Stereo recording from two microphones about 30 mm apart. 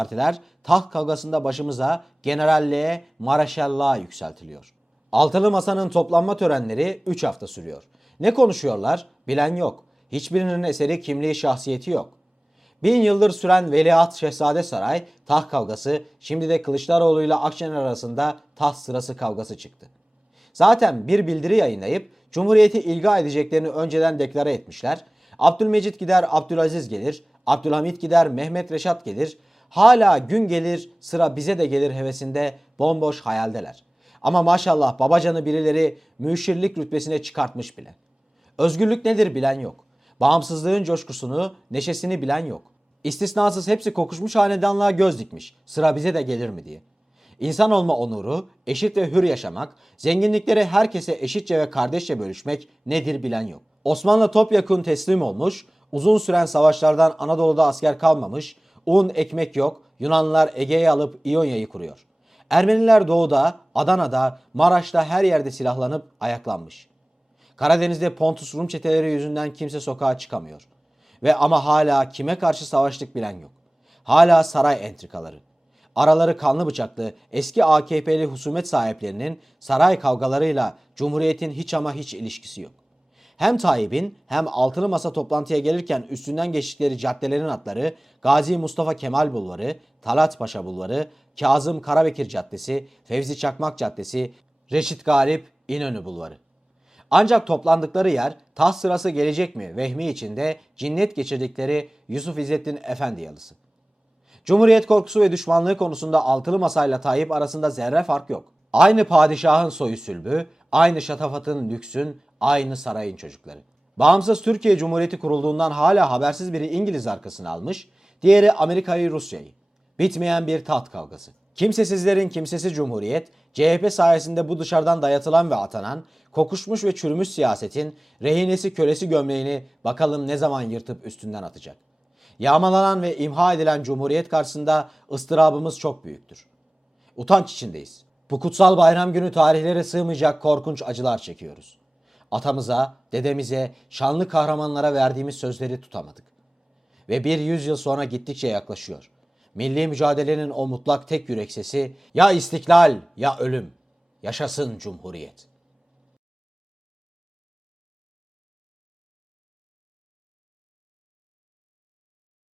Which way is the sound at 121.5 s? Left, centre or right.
Centre.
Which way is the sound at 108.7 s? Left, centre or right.
Right.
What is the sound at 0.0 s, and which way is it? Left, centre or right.
Speech, centre.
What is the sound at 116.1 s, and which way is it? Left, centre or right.
Speech, centre.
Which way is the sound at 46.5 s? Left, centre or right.
Centre.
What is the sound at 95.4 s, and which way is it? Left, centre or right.
A man's voice, centre.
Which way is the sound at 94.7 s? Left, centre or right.
Centre.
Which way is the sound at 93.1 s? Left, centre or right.
Centre.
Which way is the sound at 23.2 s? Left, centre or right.
Centre.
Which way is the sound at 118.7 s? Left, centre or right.
Centre.